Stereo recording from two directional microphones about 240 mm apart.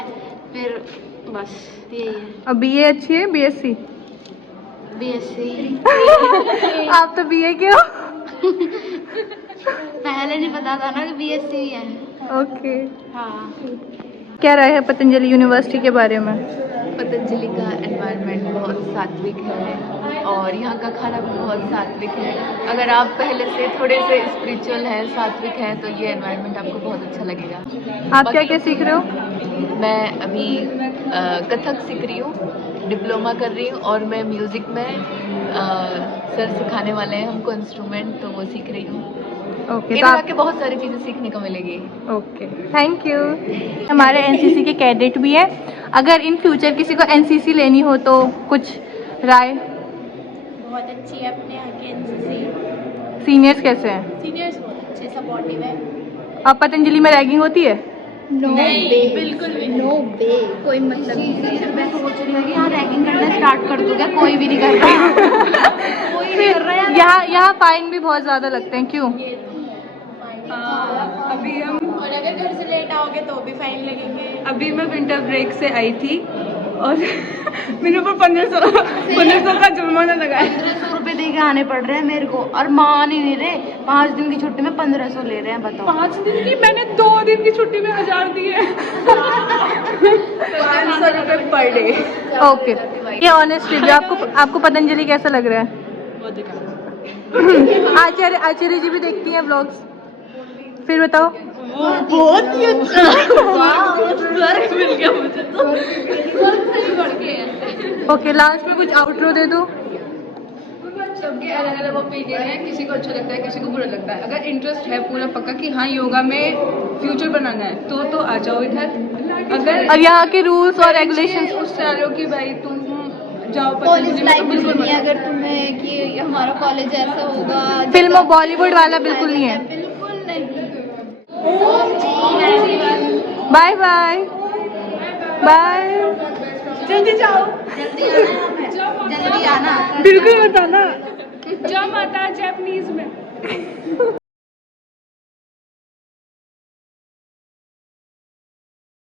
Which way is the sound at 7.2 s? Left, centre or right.
Centre.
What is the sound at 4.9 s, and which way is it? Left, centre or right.
A woman's voice, centre.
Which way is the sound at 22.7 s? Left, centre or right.
Centre.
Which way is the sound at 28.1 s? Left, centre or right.
Centre.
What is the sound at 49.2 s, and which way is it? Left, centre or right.
A woman's voice, centre.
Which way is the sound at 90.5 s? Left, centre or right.
Right.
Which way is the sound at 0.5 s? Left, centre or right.
Centre.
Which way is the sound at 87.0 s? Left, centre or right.
Centre.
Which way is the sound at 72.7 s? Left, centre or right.
Centre.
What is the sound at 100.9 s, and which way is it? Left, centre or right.
A woman's voice, centre.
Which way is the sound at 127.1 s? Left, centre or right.
Right.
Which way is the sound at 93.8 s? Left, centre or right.
Centre.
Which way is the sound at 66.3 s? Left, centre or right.
Centre.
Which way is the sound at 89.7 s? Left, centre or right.
Right.